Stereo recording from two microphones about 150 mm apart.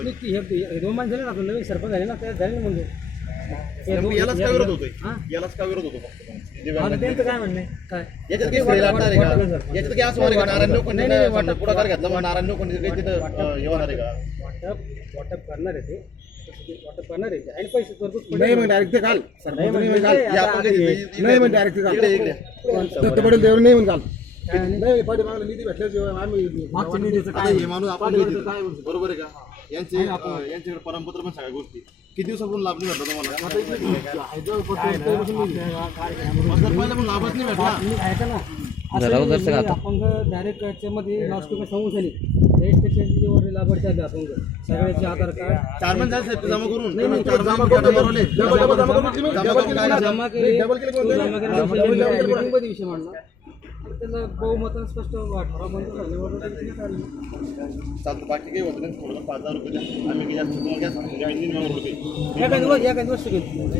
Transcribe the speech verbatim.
दोन महिने झाले ना आपण नवीन सरपंच झाले ना त्या झाले ना म्हणजे यालाच काय विरोध होतोय यालाच काय विरोध होतो त्यांचं काय म्हणणे काय याच्यात काही याच्यात काही असं का नारायण लोखंडे पुढाकार घेतला मग नारायण लोखंडे काही तिथं हे होणार आहे का वाटप वाटप करणार आहे ते वाटप करणार आहे आणि पैसे तरतूद नाही मग डायरेक्ट घाल नाही मग डायरेक्ट घाल पडेल देव नाही मग घाल नाही पाठी मागला निधी भेटल्याशिवाय आम्ही मागच्या निधीचं काय हे माणूस आपण काय बरोबर आहे का यांचे यांच्याकडे परमपत्र पण सगळ्या गोष्टी किती दिवसापासून लाभ नाही भेटला तुम्हाला पण लाभच नाही भेटला ऐका ना अपंग डायरेक्ट याच्यामध्ये लास्टला सांगू झाली रजिस्ट्रेशनवर लाभार्थी आले अपंग सगळ्याचे आधार कार्ड चार महिने झाले साहेब जमा करून नाही चार जमा करून जमा केले जमा केले मीटिंगमध्ये विषय मांडला त्याला बहुमतानं स्पष्ट अठरा बंद चालतं बाकी काही होतं नाही थोडं पाच हजार रुपये आम्ही काही जास्त तुम्हाला काय सांगतो एखादी गोष्ट घेतली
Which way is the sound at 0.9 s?
5° right (ahead or behind).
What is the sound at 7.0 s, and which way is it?
A man's voice, 10° left (ahead or behind).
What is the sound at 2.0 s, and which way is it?
A man's voice, 15° left (ahead or behind).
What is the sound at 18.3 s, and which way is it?
A man's voice, 90° right.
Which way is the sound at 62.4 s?
25° right (ahead or behind).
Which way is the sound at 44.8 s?
10° left (ahead or behind).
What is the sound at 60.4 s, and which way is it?
Speech, 45° right (ahead or behind).